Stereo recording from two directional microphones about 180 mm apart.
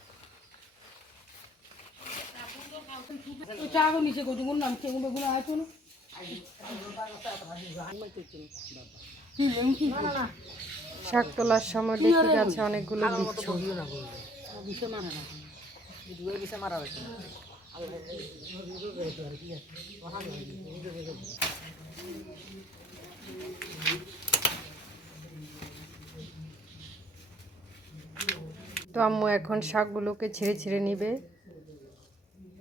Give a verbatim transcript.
চাগো নিচে কত গুণ নাম কেউ বেগুন আছো না শাক তোলার সময় দেখি যাচ্ছে অনেকগুলো বিচ্ছু বিছে মারা না দুই বিছে মারা হচ্ছে তো আম্মু এখন শাকগুলোকে ছেড়ে ছেড়ে নিবে।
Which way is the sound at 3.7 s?
25° left (ahead or behind).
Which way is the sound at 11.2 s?
5° right (ahead or behind).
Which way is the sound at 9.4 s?
30° right (ahead or behind).